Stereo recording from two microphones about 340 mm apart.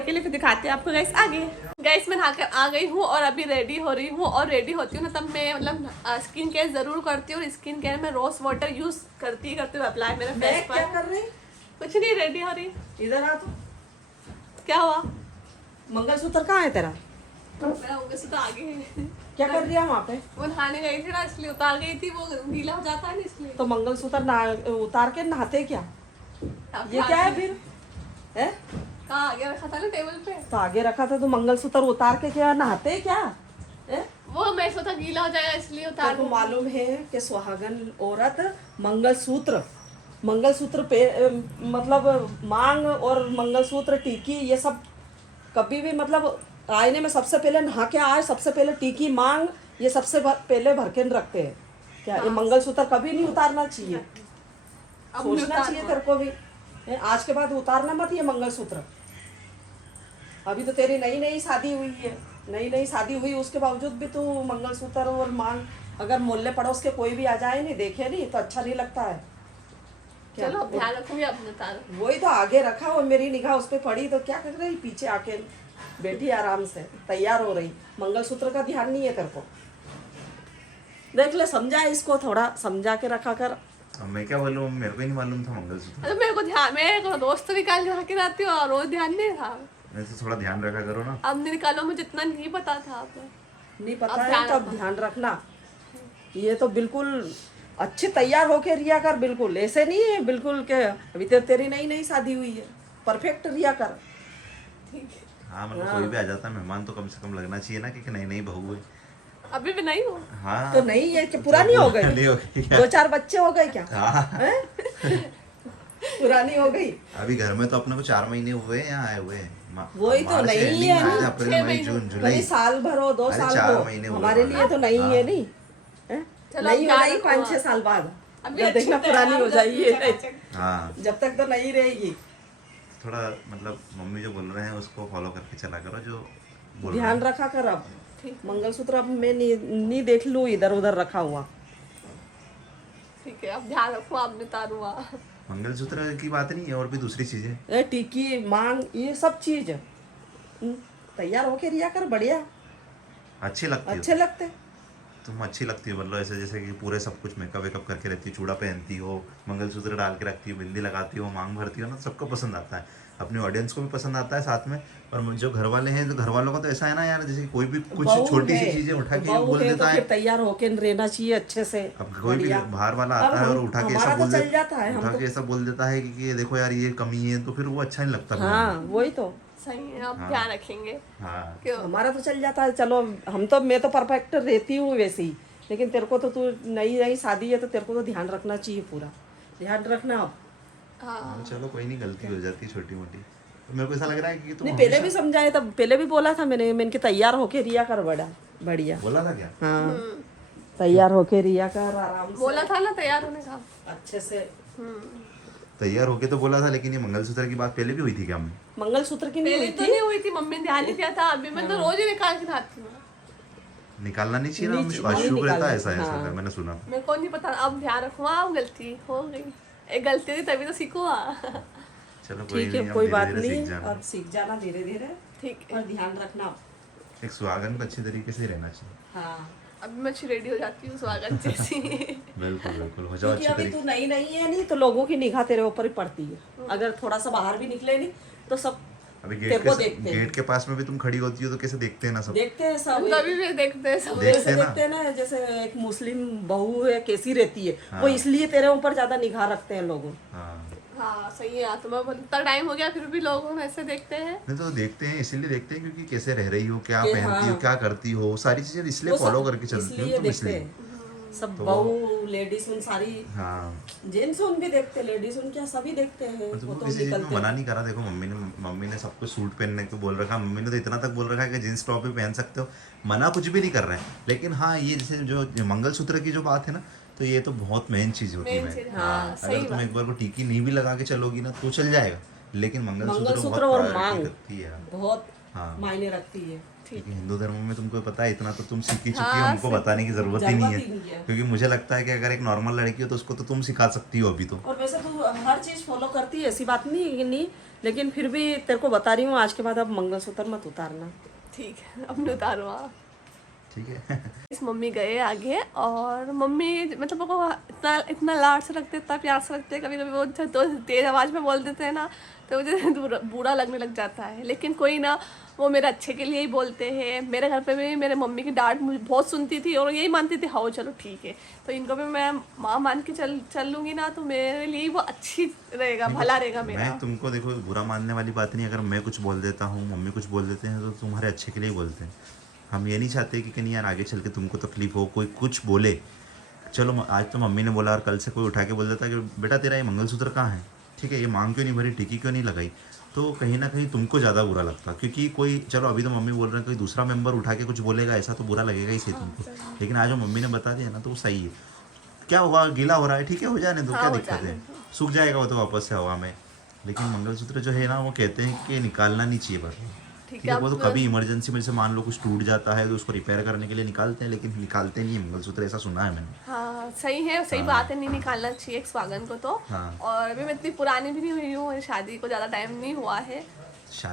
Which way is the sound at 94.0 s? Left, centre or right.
Centre.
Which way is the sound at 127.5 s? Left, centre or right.
Right.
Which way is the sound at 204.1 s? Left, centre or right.
Left.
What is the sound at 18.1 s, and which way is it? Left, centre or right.
A woman's voice, centre.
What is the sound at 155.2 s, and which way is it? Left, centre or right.
A man's voice, centre.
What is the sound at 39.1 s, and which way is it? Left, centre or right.
A man's voice, centre.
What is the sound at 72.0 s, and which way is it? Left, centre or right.
A woman's voice, centre.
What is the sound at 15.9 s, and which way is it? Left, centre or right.
Speech, left.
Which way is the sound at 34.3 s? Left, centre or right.
Centre.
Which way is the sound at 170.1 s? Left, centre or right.
Right.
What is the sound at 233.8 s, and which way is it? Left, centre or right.
A woman's voice, left.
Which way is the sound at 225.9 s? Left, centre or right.
Left.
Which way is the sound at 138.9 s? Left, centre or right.
Right.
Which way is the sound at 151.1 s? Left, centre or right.
Right.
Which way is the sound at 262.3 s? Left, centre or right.
Centre.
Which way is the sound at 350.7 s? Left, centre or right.
Centre.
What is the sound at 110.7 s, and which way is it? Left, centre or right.
A woman's voice, right.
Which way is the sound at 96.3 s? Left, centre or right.
Centre.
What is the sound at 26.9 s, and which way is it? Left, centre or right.
A man's voice, centre.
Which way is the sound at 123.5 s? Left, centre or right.
Centre.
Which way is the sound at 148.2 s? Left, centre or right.
Right.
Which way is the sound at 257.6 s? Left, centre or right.
Centre.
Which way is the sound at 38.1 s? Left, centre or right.
Right.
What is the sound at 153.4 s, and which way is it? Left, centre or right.
Speech, centre.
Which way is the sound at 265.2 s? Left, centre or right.
Centre.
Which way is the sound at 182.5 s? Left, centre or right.
Centre.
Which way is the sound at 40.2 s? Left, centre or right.
Centre.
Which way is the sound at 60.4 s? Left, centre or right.
Centre.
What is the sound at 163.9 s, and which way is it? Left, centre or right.
Speech, centre.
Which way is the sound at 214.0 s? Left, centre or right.
Centre.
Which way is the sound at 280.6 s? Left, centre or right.
Centre.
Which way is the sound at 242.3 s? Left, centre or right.
Centre.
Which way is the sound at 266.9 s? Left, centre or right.
Centre.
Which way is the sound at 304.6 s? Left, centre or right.
Centre.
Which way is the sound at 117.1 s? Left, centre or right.
Centre.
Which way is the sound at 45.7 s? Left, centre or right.
Centre.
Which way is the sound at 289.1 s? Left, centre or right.
Centre.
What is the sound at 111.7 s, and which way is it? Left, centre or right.
A woman's voice, centre.